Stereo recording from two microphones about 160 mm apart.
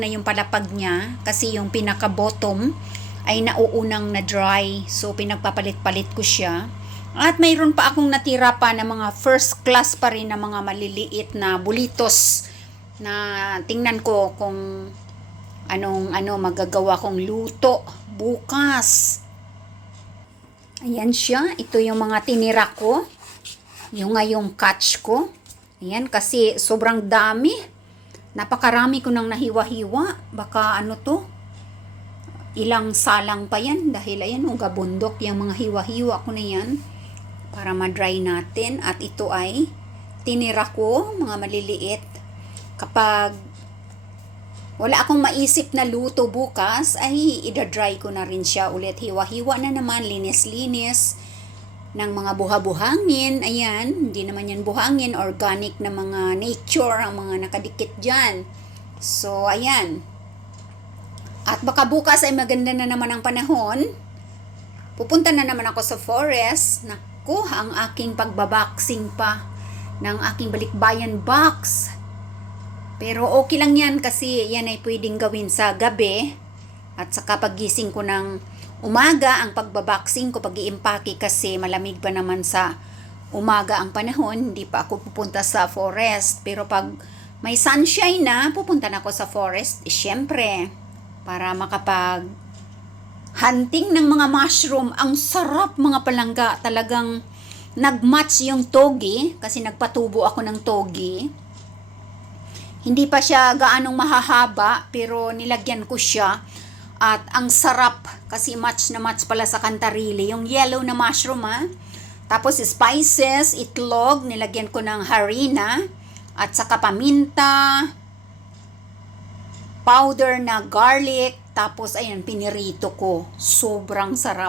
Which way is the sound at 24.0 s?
Centre (ahead or behind).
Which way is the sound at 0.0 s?
5° left (ahead or behind).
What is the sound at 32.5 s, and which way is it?
A woman's voice, 10° right (ahead or behind).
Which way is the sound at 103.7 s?
10° right (ahead or behind).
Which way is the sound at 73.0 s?
15° right (ahead or behind).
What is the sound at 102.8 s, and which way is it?
A woman's voice, 10° right (ahead or behind).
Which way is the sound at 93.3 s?
10° right (ahead or behind).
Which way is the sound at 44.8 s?
20° right (ahead or behind).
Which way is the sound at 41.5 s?
20° right (ahead or behind).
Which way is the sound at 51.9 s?
25° right (ahead or behind).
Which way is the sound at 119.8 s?
10° right (ahead or behind).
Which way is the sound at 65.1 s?
20° right (ahead or behind).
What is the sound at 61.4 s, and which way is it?
A woman's voice, 25° right (ahead or behind).